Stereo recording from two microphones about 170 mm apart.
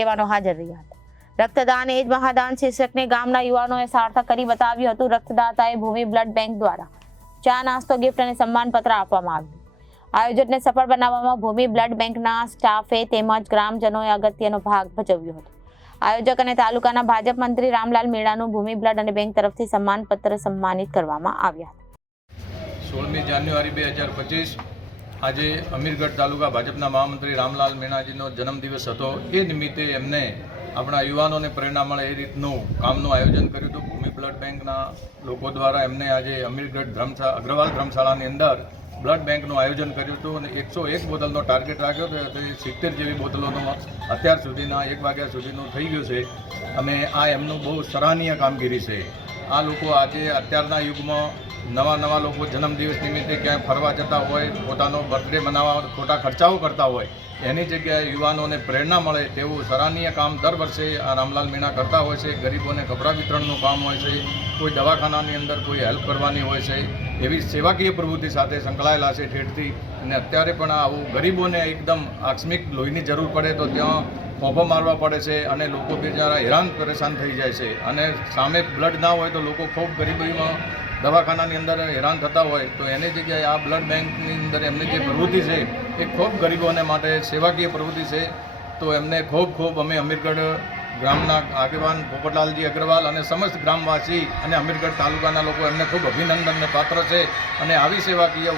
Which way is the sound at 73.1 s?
55° right (ahead or behind).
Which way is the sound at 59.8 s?
50° right (ahead or behind).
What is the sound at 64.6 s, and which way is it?
A man's voice, 20° right (ahead or behind).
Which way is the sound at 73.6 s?
25° right (ahead or behind).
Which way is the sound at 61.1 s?
20° right (ahead or behind).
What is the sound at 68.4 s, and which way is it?
Speech, 50° right (ahead or behind).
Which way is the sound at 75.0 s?
50° right (ahead or behind).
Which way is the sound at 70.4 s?
20° right (ahead or behind).